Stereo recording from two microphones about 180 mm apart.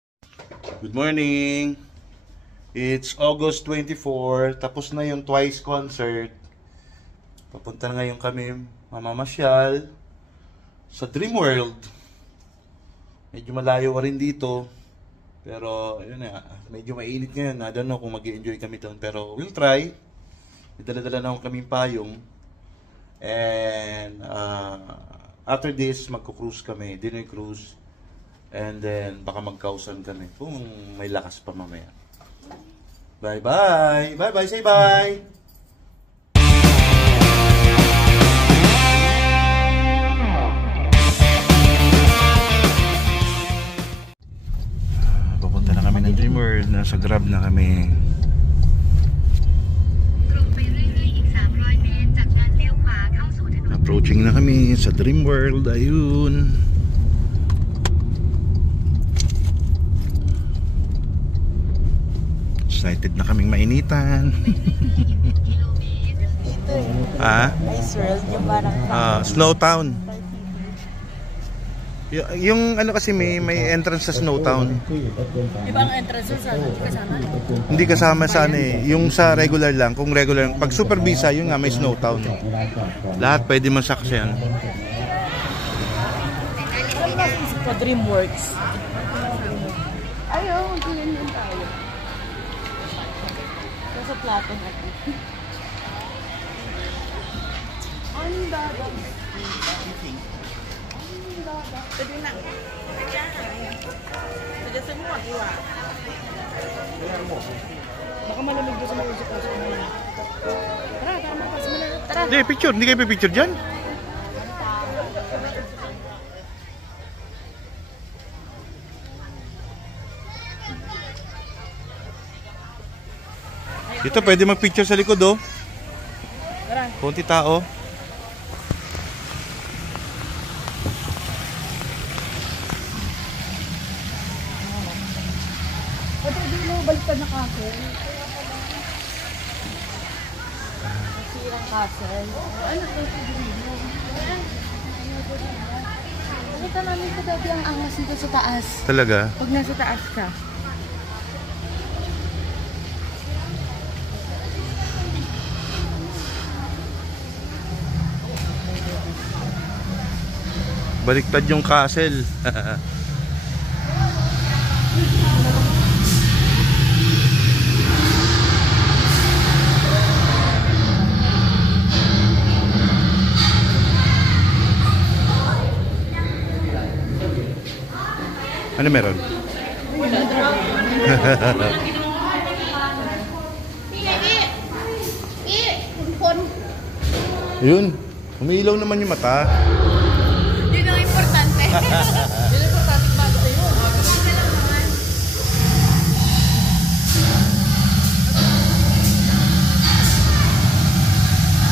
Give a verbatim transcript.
Good morning! It's August twenty-fourth. Tapos na yung Twice concert. Papunta na ngayon kami mamamasyal sa Dream World. Medyo malayo rin dito. Pero, yun na, medyo mainit ngayon. I don't know kung mag-i-enjoy kami doon. Pero, we'll try. May dala-dala na akong kaming payong. And, uh, after this, magko-cruise kami. Dinner cruise. And then, baka magkausan kami. Kung may lakas pa mamaya. Bye-bye! Bye-bye! Say bye! Papunta na kami ng Dream World. Nasa Grab na kami. Approaching na kami sa Dream World. Ayun. Excited na kaming mainitan. Ito ha? Nice world, yung parang uh, Snow Town. Y yung ano kasi may may entrance sa Snow Town. Di ba ang entrance sa hindi kasama? Hindi kasama sa ano eh. Yung sa regular lang. Kung regular, pag Super Visa, yun nga may Snow Town. Lahat pwede masaksyan. Sa DreamWorks. Ayaw, magkulan yun tayo. Sa plato natin. Ang dada. Ang dada. Pwede na. Pwede sa mga iwa. Baka malamig doon sa mga usok. Tara, tara mga pas. Tara. Hindi, picture. Hindi kayo picture dyan? Dito pwede mag-picture sa likod oh. Konti tao. Ito dito baliktad na castle. Nasirang castle. Ano to dito? Nakita namin ko dati ang angas nito sa taas. Talaga? Pag nasa taas ka. Baliktad yung castle. Ano meron? Yun. Umiilaw naman yung mata. Yun ang importante bago tayo. Maganda lang naman.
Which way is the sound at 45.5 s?
30° left (ahead or behind).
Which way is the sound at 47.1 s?
Centre (ahead or behind).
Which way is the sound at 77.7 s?
20° left (ahead or behind).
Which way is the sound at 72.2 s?
20° left (ahead or behind).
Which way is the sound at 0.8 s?
Centre (ahead or behind).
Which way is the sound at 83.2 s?
5° right (ahead or behind).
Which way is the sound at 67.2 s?
5° left (ahead or behind).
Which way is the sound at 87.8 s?
25° left (ahead or behind).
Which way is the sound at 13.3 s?
10° right (ahead or behind).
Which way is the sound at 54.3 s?
10° left (ahead or behind).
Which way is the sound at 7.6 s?
15° right (ahead or behind).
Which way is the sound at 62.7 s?
5° left (ahead or behind).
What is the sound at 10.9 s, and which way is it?
A man's voice, 10° right (ahead or behind).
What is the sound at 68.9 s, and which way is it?
Speech, 10° left (ahead or behind).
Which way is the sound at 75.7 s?
75° left (ahead or behind).